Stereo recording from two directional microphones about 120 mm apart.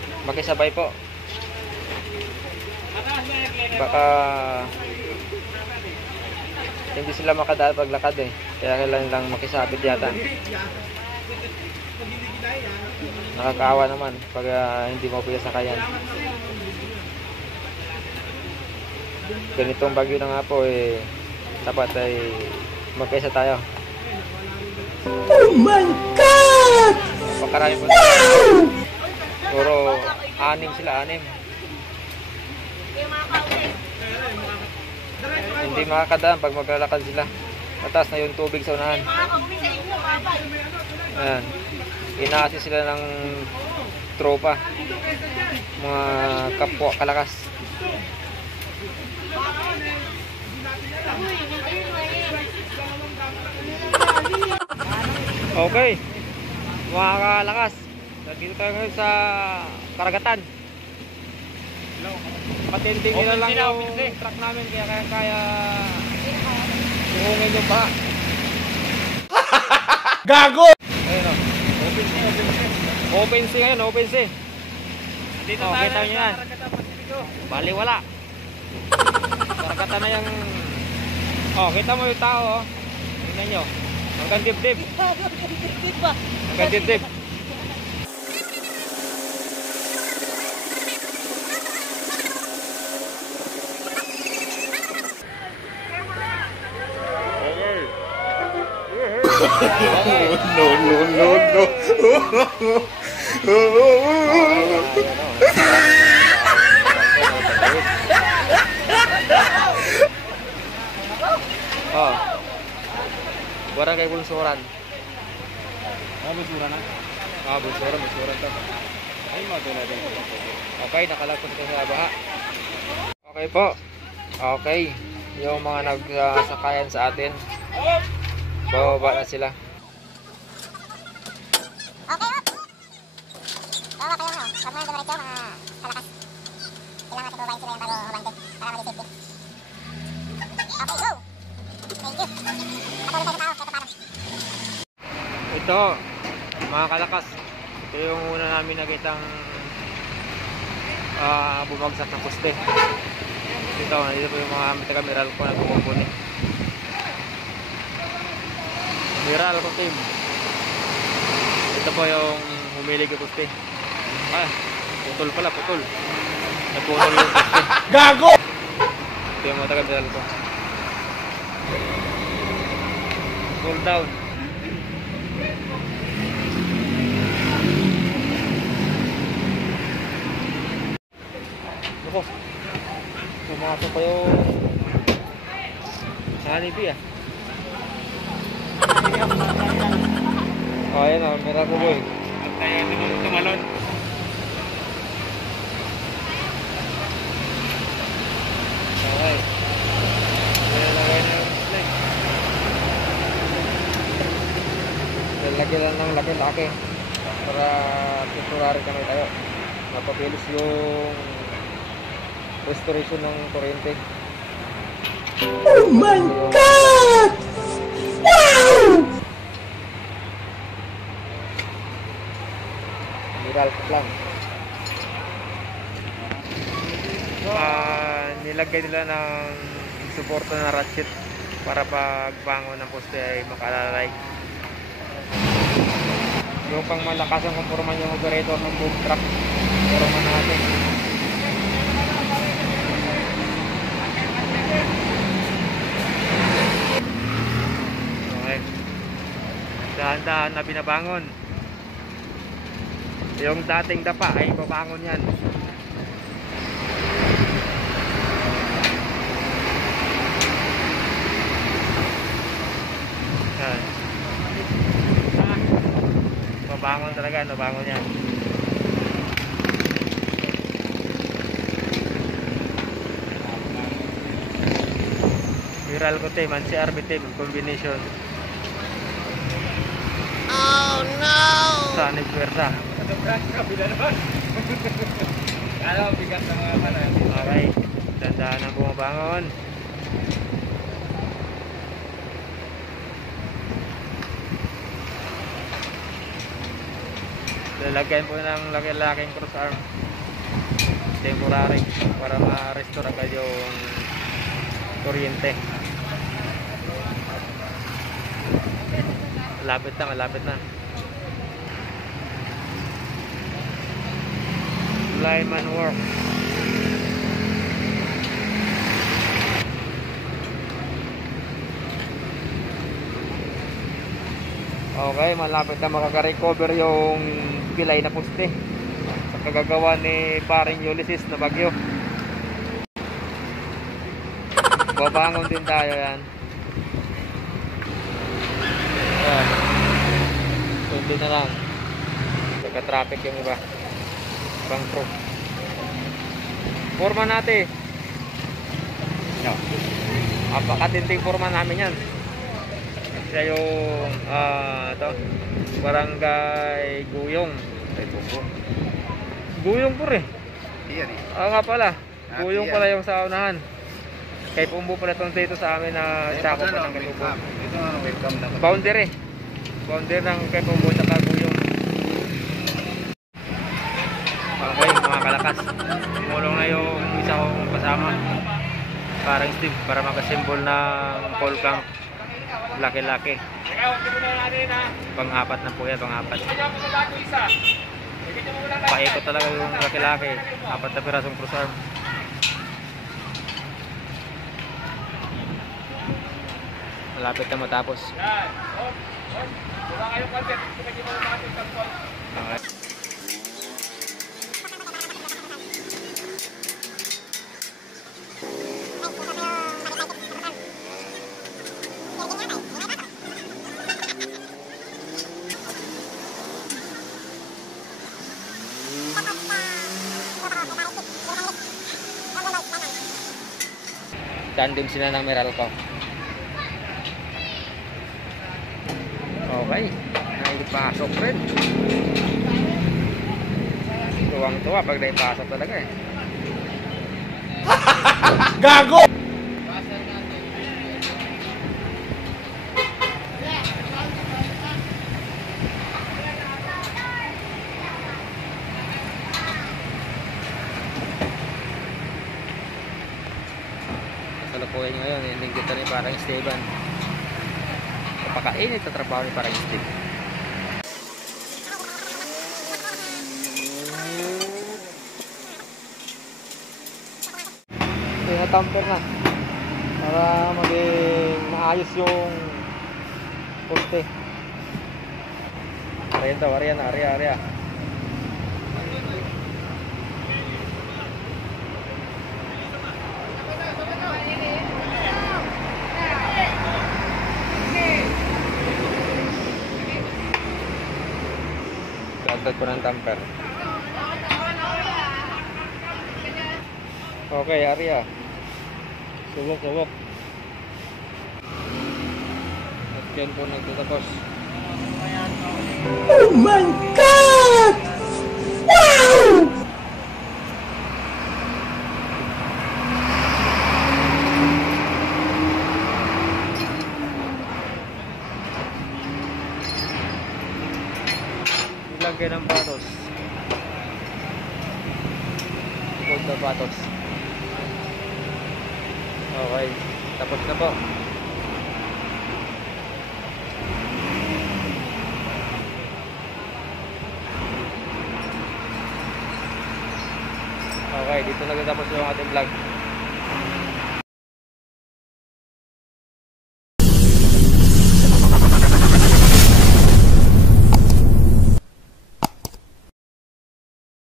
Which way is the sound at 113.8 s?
40° right (ahead or behind).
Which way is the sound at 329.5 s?
20° left (ahead or behind).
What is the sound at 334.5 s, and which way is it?
Frog, centre (ahead or behind).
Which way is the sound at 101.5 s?
Centre (ahead or behind).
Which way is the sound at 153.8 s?
25° right (ahead or behind).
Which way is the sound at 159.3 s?
30° right (ahead or behind).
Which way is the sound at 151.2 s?
25° right (ahead or behind).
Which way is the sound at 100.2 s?
Centre (ahead or behind).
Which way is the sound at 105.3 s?
Centre (ahead or behind).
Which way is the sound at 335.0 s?
15° left (ahead or behind).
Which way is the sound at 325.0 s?
25° left (ahead or behind).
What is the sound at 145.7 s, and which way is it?
Speech, 35° right (ahead or behind).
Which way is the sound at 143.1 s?
5° left (ahead or behind).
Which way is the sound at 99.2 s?
Centre (ahead or behind).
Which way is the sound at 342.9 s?
5° right (ahead or behind).